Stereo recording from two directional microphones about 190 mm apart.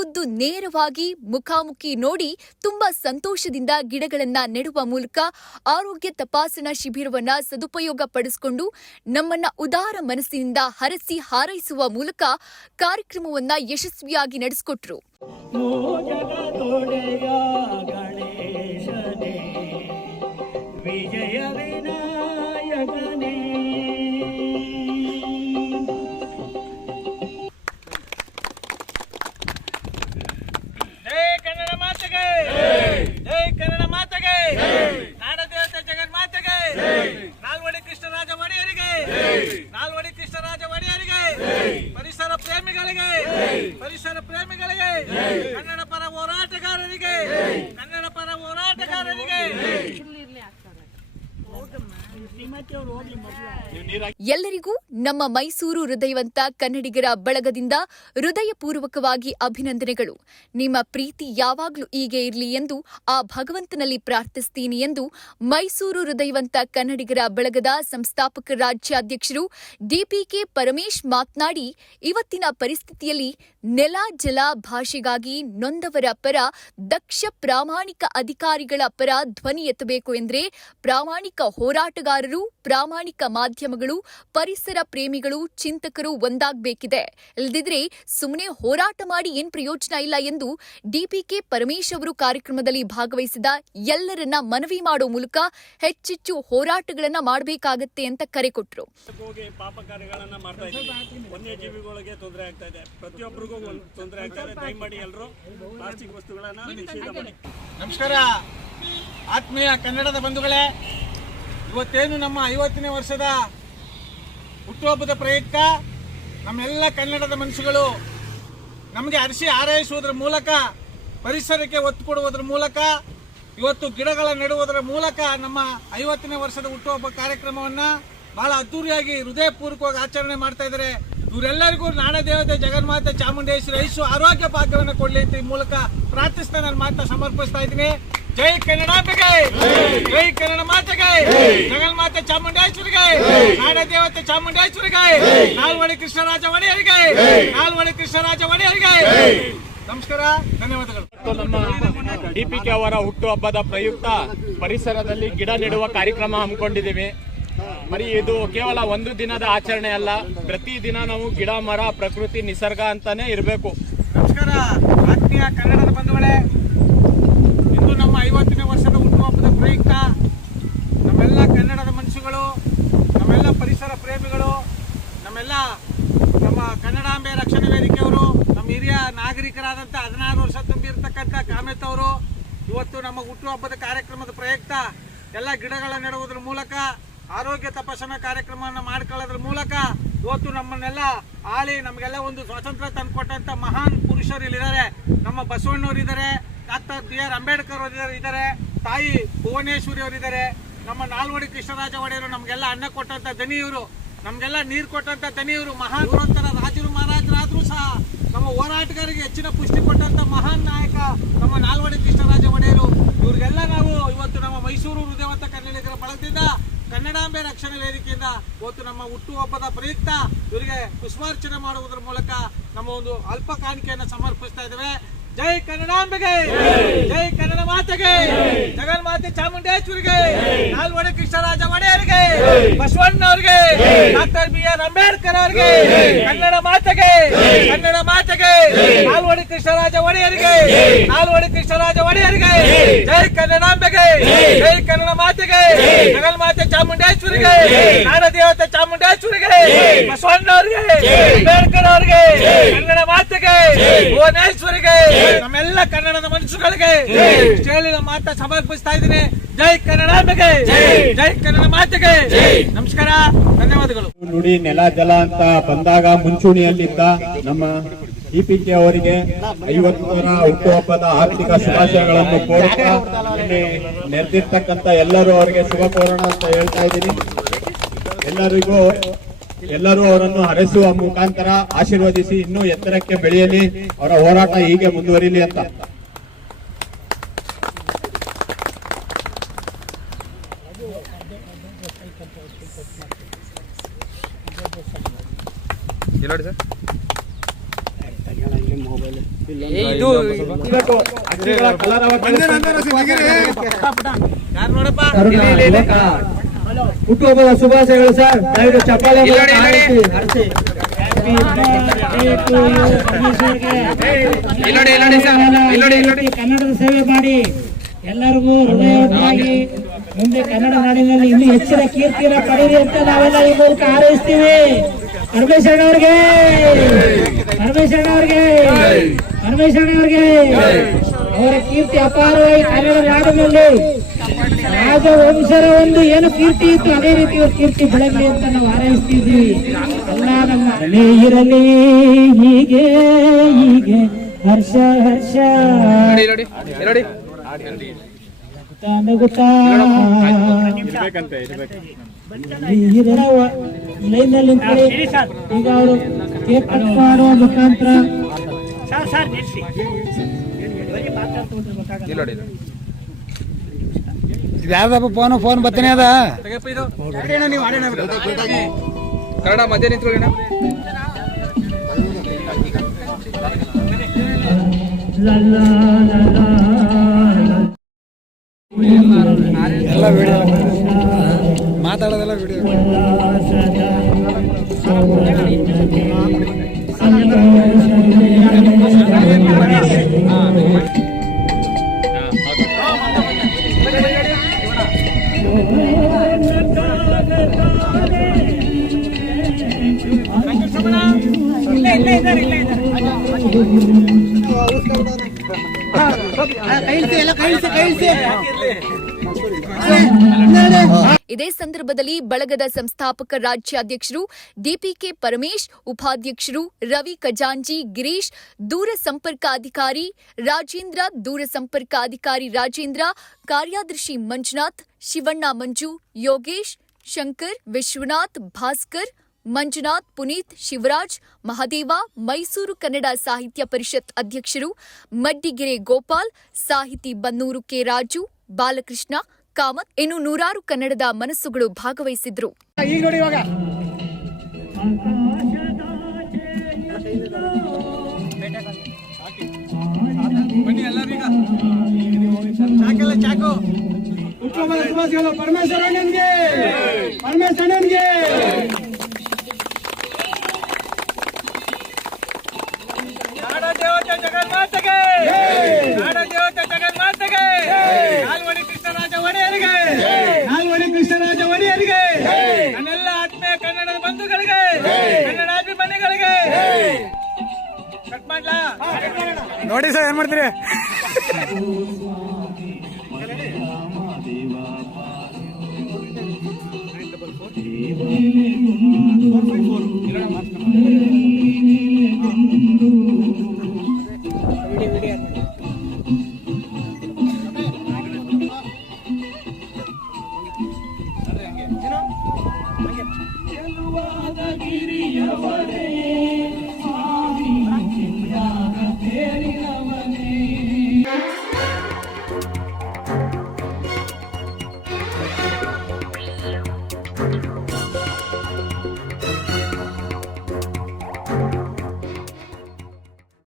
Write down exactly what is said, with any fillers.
ಖುದ್ದು ನೇರವಾಗಿ ಮುಖಾಮುಖಿ ನೋಡಿ ತುಂಬಾ ಸಂತೋಷದಿಂದ ಗಿಡಗಳನ್ನ ನೆಡುವ ಮೂಲಕ ಆರೋಗ್ಯ ತಪಾಸಣಾ ಶಿಬಿರವನ್ನ ಸದುಪಯೋಗ ಪಡಿಸಿಕೊಂಡು ನಮ್ಮನ್ನ ಉದಾರ ಮನಸ್ಸಿನಿಂದ ಹರಸಿ ಹಾರೈಸುವ ಮೂಲಕ ಕಾರ್ಯಕ್ರಮವನ್ನ ಯಶಸ್ವಿಯಾಗಿ ನಡೆಸಿಕೊಟ್ರು. ಪರಿಸರ ಪ್ರೇಮಿಗಳಿಗೆ ಪರಿಸರ ಪ್ರೇಮಿಗಳಿಗೆ ಕನ್ನಡ ಪರ ಹೋರಾಟಗಾರರಿಗೆ ಕನ್ನಡ ಪರ ಹೋರಾಟಗಾರರಿಗೆ ಎಲ್ಲರಿಗೂ ನಮ್ಮ ಮೈಸೂರು ಹೃದಯವಂತ ಕನ್ನಡಿಗರ ಬಳಗದಿಂದ ಹೃದಯಪೂರ್ವಕವಾಗಿ ಅಭಿನಂದನೆಗಳು. ನಿಮ್ಮ ಪ್ರೀತಿ ಯಾವಾಗಲೂ ಹೀಗೆ ಇರಲಿ ಎಂದು ಆ ಭಗವಂತನಲ್ಲಿ ಪ್ರಾರ್ಥಿಸ್ತೀನಿ ಎಂದು ಮೈಸೂರು ಹೃದಯವಂತ ಕನ್ನಡಿಗರ ಬಳಗದ ಸಂಸ್ಥಾಪಕ ರಾಜ್ಯಾಧ್ಯಕ್ಷರು ಡಿಪಿಕೆ ಪರಮೇಶ್ ಮಾತನಾಡಿ, ಇವತ್ತಿನ ಪರಿಸ್ಥಿತಿಯಲ್ಲಿ ನೆಲ ಜಲ ಭಾಷೆಗಾಗಿ ನೊಂದವರ ಪರ ದಕ್ಷ ಪ್ರಾಮಾಣಿಕ ಅಧಿಕಾರಿಗಳ ಪರ ಧ್ವನಿ ಎತ್ತಬೇಕು ಎಂದರೆ ಪ್ರಾಮಾಣಿಕ ಹೋರಾಟಗಾರರು, ಪ್ರಾಮಾಣಿಕ ಮಾಧ್ಯಮಗಳು, ಪರಿಸರ ಪ್ರೇಮಿಗಳು, ಚಿಂತಕರು ಒಂದಾಗಬೇಕಿದೆ. ಇಲ್ಲದಿದ್ರೆ ಸುಮ್ಮನೆ ಹೋರಾಟ ಮಾಡಿ ಏನ್ ಪ್ರಯೋಜನ ಇಲ್ಲ ಎಂದು ಡಿಪಿಕೆ ಪರಮೇಶ್ ಅವರು ಕಾರ್ಯಕ್ರಮದಲ್ಲಿ ಭಾಗವಹಿಸಿದ ಎಲ್ಲರನ್ನ ಮನವಿ ಮಾಡೋ ಮೂಲಕ ಹೆಚ್ಚೆಚ್ಚು ಹೋರಾಟಗಳನ್ನ ಮಾಡಬೇಕಾಗತ್ತೆ ಅಂತ ಕರೆ ಕೊಟ್ಟರು. ಪಾಪ ಕಾರ್ಯಗಳನ್ನ ಮಾಡ್ತಾ ಇದ್ದೀವಿ, ವನ್ಯಜೀವಿಗಳಿಗೆ ತೊಂದರೆ ಆಗ್ತಾ ಇದೆ, ಪ್ರತಿಯೊಬ್ಬರಿಗೂ ತೊಂದರೆ ಆಗ್ತಾ ಇದೆ. ದಯಮಾಡಿ ಎಲ್ಲರೂ ಪ್ಲಾಸ್ಟಿಕ್ ವಸ್ತುಗಳನ್ನ ನಿಷೇಧ ಮಾಡಿ. ನಮಸ್ಕಾರ ಆತ್ಮೀಯ ಕನ್ನಡದ ಬಂಧುಗಳೇ, ಇವತ್ತೇನು ನಮ್ಮ ಐವತ್ತನೇ ವರ್ಷದ ಹುಟ್ಟುಹಬ್ಬದ ಪ್ರಯುಕ್ತ ನಮ್ಮೆಲ್ಲ ಕನ್ನಡದ ಮನಸ್ಸುಗಳು ನಮಗೆ ಅರಸಿ ಹಾರೈಸುವುದರ ಮೂಲಕ, ಪರಿಸರಕ್ಕೆ ಒತ್ತು ಕೊಡುವುದರ ಮೂಲಕ, ಇವತ್ತು ಗಿಡಗಳ ನೆಡುವುದರ ಮೂಲಕ ನಮ್ಮ ಐವತ್ತನೇ ವರ್ಷದ ಹುಟ್ಟುಹಬ್ಬ ಕಾರ್ಯಕ್ರಮವನ್ನು ಬಹಳ ಅದ್ದೂರಿಯಾಗಿ ಹೃದಯಪೂರ್ವಕವಾಗಿ ಆಚರಣೆ ಮಾಡ್ತಾ ಇದ್ದಾರೆ. ಇವರೆಲ್ಲರಿಗೂ ನಾಡದೇವತೆ ಜಗನ್ಮಾತೆ ಚಾಮುಂಡೇಶ್ವರಿ ಐಸು ಆರೋಗ್ಯ ಭಾಗ್ಯವನ್ನು ಕೊಡಲಿ ಅಂತ ಈ ಮೂಲಕ ಪ್ರಾರ್ಥಿಸ್ತಾ ನಾನು ಮಾತನ್ನ ಸಮರ್ಪಿಸ್ತಾ ಇದ್ದೀನಿ. ಜೈ ಕನ್ನಡಾಂಬೆಗೆ, ಜೈ ಕನ್ನಡ ಮಾತೆಗೆ, ಜಗನ್ಮಾತೆ ಚಾಮುಂಡೇಶ್ವರಿಗೆ, ನಾಡದೇವತೆ ಚಾಮುಂಡೇಶ್ವರಿಗೆ, ನಾಲ್ವಡಿ ಕೃಷ್ಣರಾಜ ಒಡೆಯರಿಗೆ, ನಾಲ್ವಡಿ ಕೃಷ್ಣರಾಜ ಒಡೆಯರಿಗೆ ನಮಸ್ಕಾರ, ಧನ್ಯವಾದಗಳು. ನಮ್ಮ ಡಿಪಿಕೆ ಅವರ ಹುಟ್ಟುಹಬ್ಬದ ಪ್ರಯುಕ್ತ ಪರಿಸರದಲ್ಲಿ ಗಿಡ ನೆಡುವ ಕಾರ್ಯಕ್ರಮ ಹಮ್ಮಿಕೊಂಡಿದ್ದೀವಿ. ಮರಿ ಇದು ಕೇವಲ ಒಂದು ದಿನದ ಆಚರಣೆ ಅಲ್ಲ, ಪ್ರತಿ ದಿನ ನಾವು ಗಿಡ ಮರ ಪ್ರಕೃತಿ ನಿಸರ್ಗ ಅಂತಾನೆ ಇರಬೇಕು. ನಮಸ್ಕಾರ ಆತ್ಮೀಯ ಕನ್ನಡದ ಬಂಧುಗಳೇ, ಇಂದು ನಮ್ಮ ಐವತ್ತನೇ ವರ್ಷದ ಹುಟ್ಟುಹಬ್ಬದ ಪ್ರಯುಕ್ತ ನಮ್ಮೆಲ್ಲ ಕನ್ನಡದ ಮನಸ್ಸುಗಳು, ನಮ್ಮೆಲ್ಲ ಪರಿಸರ ಪ್ರೇಮಿಗಳು, ನಮ್ಮೆಲ್ಲ ನಮ್ಮ ಕನ್ನಡಾಂಬೆ ರಕ್ಷಣಾ ವೇದಿಕೆಯವರು, ನಮ್ಮ ಹಿರಿಯ ನಾಗರಿಕರಾದಂಥ ಹದಿನಾರು ವರ್ಷ ತುಂಬಿರ್ತಕ್ಕಂಥ ಕಾಮೆತ್ ಅವರು ಇವತ್ತು ನಮ್ಮ ಹುಟ್ಟುಹಬ್ಬದ ಕಾರ್ಯಕ್ರಮದ ಪ್ರಯುಕ್ತ ಎಲ್ಲ ಗಿಡಗಳ ನೆಡುವುದರ ಮೂಲಕ, ಆರೋಗ್ಯ ತಪಾಸಣಾ ಕಾರ್ಯಕ್ರಮವನ್ನು ಮಾಡ್ಕೊಳ್ಳೋದ್ರ ಮೂಲಕ ಇವತ್ತು ನಮ್ಮನ್ನೆಲ್ಲ ಆಳಿ ನಮಗೆಲ್ಲ ಒಂದು ಸ್ವಾತಂತ್ರ್ಯ ತಂದುಕೊಟ್ಟಂಥ ಮಹಾನ್ ಪುರುಷರು ಇಲ್ಲಿದ್ದಾರೆ. ನಮ್ಮ ಬಸವಣ್ಣವರು ಇದ್ದಾರೆ, ಡಾಕ್ಟರ್ ಬಿ ಆರ್ ಅಂಬೇಡ್ಕರ್ ಅವರು ಇದ್ದಾರೆ, ತಾಯಿ ಭುವನೇಶ್ವರಿ ಅವರಿದ್ದಾರೆ, ನಮ್ಮ ನಾಲ್ವಡಿ ಕೃಷ್ಣರಾಜ ಒಡೆಯರು ನಮಗೆಲ್ಲ ಅನ್ನ ಕೊಟ್ಟಂಥ ದನಿಯವರು, ನಮಗೆಲ್ಲ ನೀರು ಕೊಟ್ಟಂಥ ದನಿಯವರು, ಮಹಾನ್ ಪುರಂತರ ರಾಜರು ಮಹಾರಾಜರಾದರೂ ಸಹ ನಮ್ಮ ಹೋರಾಟಗಾರರಿಗೆ ಹೆಚ್ಚಿನ ಪುಷ್ಟಿ ಕೊಟ್ಟಂಥ ಮಹಾನ್ ನಾಯಕ ನಮ್ಮ ನಾಲ್ವಡಿ ಕೃಷ್ಣರಾಜ ಒಡೆಯರು. ಇವ್ರಿಗೆಲ್ಲ ನಾವು ಇವತ್ತು ನಮ್ಮ ಮೈಸೂರು ಹೃದಯವಂತ ಕನ್ನಡಿಗರ ಬಳಗದಿಂದ ಕನ್ನಡಾಂಬೆ ರಕ್ಷಣಾ ವೇದಿಕೆಯಿಂದ ಇವತ್ತು ನಮ್ಮ ಹುಟ್ಟುಹಬ್ಬದ ಪ್ರಯುಕ್ತ ಇವರಿಗೆ ಪುಷ್ಪಾರ್ಚನೆ ಮಾಡುವುದರ ಮೂಲಕ ನಮ್ಮ ಒಂದು ಅಲ್ಪ ಕಾಣಿಕೆಯನ್ನು ಸಮರ್ಪಿಸ್ತಾ ಇದ್ದೇವೆ. ಜೈ ಕನ್ನಡಾಂಬೆಗೆ, ಜೈ ಕನ್ನಡ ಮಾತೆಗೆ, ಜಗನ್ಮಾತೆ ಚಾಮುಂಡೇಶ್ವರಿಗೆ, Nalvadi Krishnaraja ಒಡೆಯರಿಗೆ, ಬಸವಣ್ಣವ್ರಿಗೆ, doctor B R Ambedkar ಅವರಿಗೆ, ಕನ್ನಡ ಮಾತೆಗೆ, ಕನ್ನಡ ಮಾತೆಗೆ, ನಾಲ್ವಡಿ ಕೃಷ್ಣರಾಜ ಒಡೆಯರಿಗೆ, ನಾಲ್ವಡಿ ಕೃಷ್ಣರಾಜ ಒಡೆಯರಿಗೆ, ಜೈ ಕನ್ನಡಾಂಬೆಗೆ, ಜೈ ಕನ್ನಡ ಮಾತೆಗೆ, ಜಗನ್ಮಾತೆ ಚಾಮುಂಡೇಶ್ವರಿಗೆ, ನಾಡದೇವತೆ ಚಾಮುಂಡೇಶ್ವರಿಗೆ, ಬಸವಣ್ಣವ್ರಿಗೆ, ಅಂಬೇಡ್ಕರ್ ಅವರಿಗೆ, ಕನ್ನಡ ಮಾತೆಗೆ, ಭುವನೇಶ್ವರಿಗೆ, ನಮ್ಮೆಲ್ಲ ಕನ್ನಡದ ಮನುಷ್ಯಗಳಿಗೆ ಹೇಳಿ ಮಾತಾ ಸಮರ್ಪಿಸ್ತಾ ಇದ್ದೀನಿ. ಜೈ ಕನ್ನಡಾಂಬೆಗೆ, ಜೈ ಕನ್ನಡ ಮಾತೆಗೆ ನಮಸ್ಕಾರ, ಧನ್ಯವಾದಗಳು. ನುಡಿ ನೆಲ ಜಲ ಅಂತ ಬಂದಾಗ ಮುಂಚೂಣಿಯಲ್ಲಿದ್ದ ನಮ್ಮ ಡಿಪಿಕೆ ಅವರಿಗೆ ಐವತ್ತರ ಹುಟ್ಟುಹಬ್ಬದ ಆರ್ಥಿಕ ಶುಭಾಶಯಗಳನ್ನು ಕೋರುತ್ತಾ ನೆರೆದಿರ್ತಕ್ಕಂಥ ಎಲ್ಲರೂ ಅವರಿಗೆ ಶುಭ ಕೋರೋಣ ಅಂತ ಹೇಳ್ತಾ ಇದ್ದೀನಿ. ಎಲ್ಲರಿಗೂ ಎಲ್ಲರೂ ಅವರನ್ನು ಹರಸುವ ಮುಖಾಂತರ ಆಶೀರ್ವದಿಸಿ ಇನ್ನೂ ಎತ್ತರಕ್ಕೆ ಬೆಳೆಯಲಿ, ಅವರ ಹೋರಾಟ ಹೀಗೆ ಮುಂದುವರಿಲಿ ಅಂತ. ಹುಟ್ಟುಹಬ್ಬದ ಶುಭಾಶಯಗಳು ಸರ್. ದಯವಿಟ್ಟು ಚಪ್ಪಾಳೆ ಕನ್ನಡದ ಸೇವೆ ಮಾಡಿ ಎಲ್ಲರಿಗೂ ಹೃದಯವಾಗಿ ಮುಂದೆ ಕನ್ನಡ ನಾಡಿನಲ್ಲಿ ಇನ್ನೂ ಹೆಚ್ಚಿನ ಕೀರ್ತಿಯನ್ನು ಪಡೆಯಿರಿ ಅಂತ ನಾವೆಲ್ಲ ಈ ಮೂಲಕ ಹಾರೈಸ್ತೀವಿ. ಪರಮೇಶ್ವರ ಅವ್ರಿಗೆ ಪರಮೇಶ್ವರ ಅವ್ರಿಗೆ ಪರಮೇಶ್ವರ ಅವ್ರಿಗೆ ಅವರ ಕೀರ್ತಿ ಅಪಾರವಾಗಿ ಕನ್ನಡ ನಾಡಿನಲ್ಲಿ ರಾಜವಂಶರ ಒಂದು ಏನು ಕೀರ್ತಿ ಇತ್ತು ಅದೇ ರೀತಿ ಅವ್ರ ಕೀರ್ತಿ ಬೆಳಗಲಿ ಅಂತ ನಾವು ಹಾರೈಸ್ತಿದ್ದೀವಿ. ಎಲ್ಲ ನಮ್ಮ ಮನೆ ಇರಲಿ ಹೀಗೆ ಹೀಗೆ ಹರ್ಷ ಹರ್ಷ ಲೈನಲ್ಲಿ ಈಗ ಅವರು ಕೇಕ್ ಕಟ್ ಮಾಡುವ ಮುಖಾಂತರ ಯಾವ್ದಪ್ಪ ಫೋನ್ ಫೋನ್ ಬರ್ತಾನೆ ಅದ ಕನ್ನಡ ಮಧ್ಯ ನಿಂತ್ಕೊಳ್ಳಿ. ಎಲ್ಲ ವಿಡಿಯೋ ಮಾತಾಡೋದೆಲ್ಲ ವಿಡಿಯೋ ಇದೇ ಸಂದರ್ಭದಲ್ಲಿ ಬಳಗದ ಸಂಸ್ಥಾಪಕ ರಾಜ್ಯಾಧ್ಯಕ್ಷರು ಡಿಪಿಕೆ ಪರಮೇಶ್, ಉಪಾಧ್ಯಕ್ಷರು ರವಿ ಖಜಾಂಜಿ ಗಿರೀಶ್, ದೂರ ಸಂಪರ್ಕಾಧಿಕಾರಿ ರಾಜೇಂದ್ರ, ದೂರ ಸಂಪರ್ಕಾಧಿಕಾರಿ ರಾಜೇಂದ್ರ, ಕಾರ್ಯದರ್ಶಿ ಮಂಜುನಾಥ್, ಶಿವಣ್ಣ ಮಂಜು, ಯೋಗೇಶ್, ಶಂಕರ್, ವಿಶ್ವನಾಥ್, ಭಾಸ್ಕರ್, ಮಂಜುನಾಥ್, ಪುನೀತ್, ಶಿವರಾಜ್, ಮಹದೇವ, ಮೈಸೂರು ಕನ್ನಡ ಸಾಹಿತ್ಯ ಪರಿಷತ್ ಅಧ್ಯಕ್ಷರು ಮಡ್ಡಿಗೆರೆ ಗೋಪಾಲ್, ಸಾಹಿತಿ ಬನ್ನೂರು ಕೆ ರಾಜು, ಬಾಲಕೃಷ್ಣ ಕಾಮತ್, ಇನ್ನು ನೂರಾರು ಕನ್ನಡದ ಮನಸ್ಸುಗಳು ಭಾಗವಹಿಸಿದ್ರು. ಕೃಷ್ಣರಾಜ ಒಡೆಯರಿಗೆ, ನನ್ನೆಲ್ಲ ಆತ್ಮೀಯ ಕನ್ನಡದ ಬಂಧುಗಳಿಗೆ, ಕನ್ನಡಾಭಿಮಾನಿಗಳಿಗೆ ಕಟ್ ಮಾಡ್ಲಾ ನೋಡಿ ಸರ್, ಏನ್ ಮಾಡ್ತೀರಿ?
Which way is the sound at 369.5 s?
60° left (ahead or behind).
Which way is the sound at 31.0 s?
5° right (ahead or behind).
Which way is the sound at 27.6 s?
35° left (ahead or behind).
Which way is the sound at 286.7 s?
45° left (ahead or behind).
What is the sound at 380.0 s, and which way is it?
Speech, 10° right (ahead or behind).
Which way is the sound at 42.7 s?
10° right (ahead or behind).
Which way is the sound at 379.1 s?
Centre (ahead or behind).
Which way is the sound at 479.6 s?
15° left (ahead or behind).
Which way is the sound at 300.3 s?
35° left (ahead or behind).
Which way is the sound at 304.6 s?
Centre (ahead or behind).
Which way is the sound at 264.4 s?
35° right (ahead or behind).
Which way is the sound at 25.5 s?
Centre (ahead or behind).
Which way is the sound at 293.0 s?
30° left (ahead or behind).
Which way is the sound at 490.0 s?
50° right (ahead or behind).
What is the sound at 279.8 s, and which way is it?
A man's voice, 30° right (ahead or behind).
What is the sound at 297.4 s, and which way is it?
Horse, 5° right (ahead or behind).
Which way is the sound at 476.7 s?
25° right (ahead or behind).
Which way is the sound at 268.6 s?
30° right (ahead or behind).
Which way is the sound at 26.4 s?
15° right (ahead or behind).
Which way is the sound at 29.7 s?
40° left (ahead or behind).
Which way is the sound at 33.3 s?
5° right (ahead or behind).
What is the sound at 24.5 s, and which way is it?
Music, 35° left (ahead or behind).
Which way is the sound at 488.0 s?
45° right (ahead or behind).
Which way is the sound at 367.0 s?
40° right (ahead or behind).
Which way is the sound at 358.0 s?
40° right (ahead or behind).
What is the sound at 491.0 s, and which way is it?
Music, 40° right (ahead or behind).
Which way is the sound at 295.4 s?
20° right (ahead or behind).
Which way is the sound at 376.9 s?
50° right (ahead or behind).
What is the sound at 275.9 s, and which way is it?
Speech, 10° left (ahead or behind).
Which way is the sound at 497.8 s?
45° right (ahead or behind).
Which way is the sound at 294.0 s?
35° left (ahead or behind).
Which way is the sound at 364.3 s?
10° right (ahead or behind).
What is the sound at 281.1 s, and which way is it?
A man's voice, 50° right (ahead or behind).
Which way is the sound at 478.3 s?
10° left (ahead or behind).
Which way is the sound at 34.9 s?
10° right (ahead or behind).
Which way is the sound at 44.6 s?
15° right (ahead or behind).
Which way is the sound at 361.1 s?
45° right (ahead or behind).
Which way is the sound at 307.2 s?
55° right (ahead or behind).